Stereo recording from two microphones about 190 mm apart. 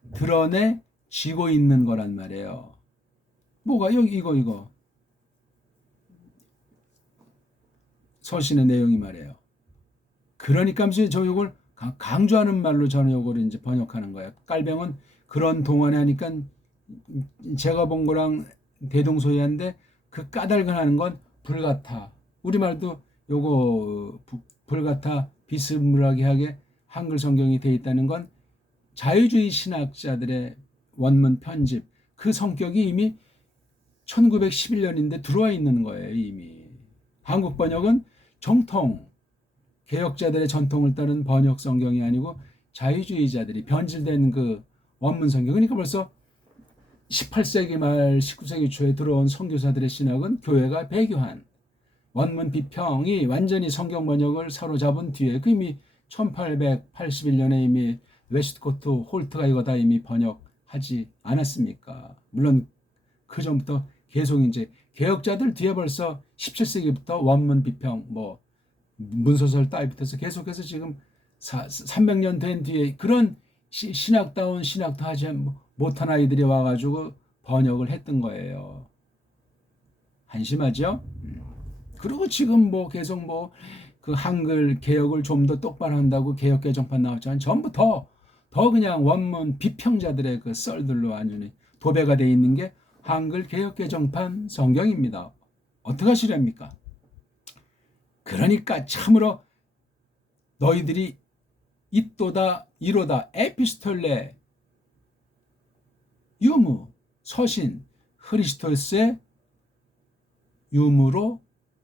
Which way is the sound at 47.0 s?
25° left (ahead or behind).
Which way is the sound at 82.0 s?
35° left (ahead or behind).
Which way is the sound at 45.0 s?
30° left (ahead or behind).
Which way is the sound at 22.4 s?
25° left (ahead or behind).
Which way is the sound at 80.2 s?
35° left (ahead or behind).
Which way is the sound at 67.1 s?
30° left (ahead or behind).